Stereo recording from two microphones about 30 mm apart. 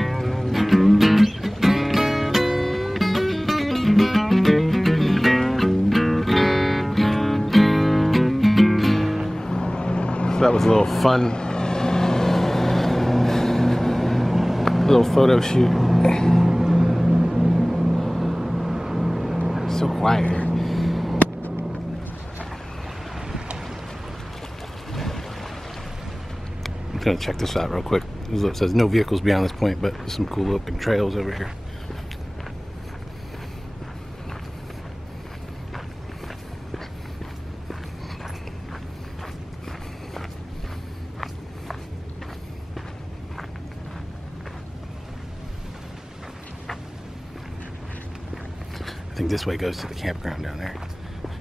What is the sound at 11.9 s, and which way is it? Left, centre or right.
Vehicle, centre.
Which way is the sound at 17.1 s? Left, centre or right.
Centre.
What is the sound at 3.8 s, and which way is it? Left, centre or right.
Music, centre.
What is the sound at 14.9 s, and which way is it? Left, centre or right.
Speech, centre.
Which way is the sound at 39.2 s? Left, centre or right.
Centre.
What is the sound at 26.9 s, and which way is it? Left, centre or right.
Speech, centre.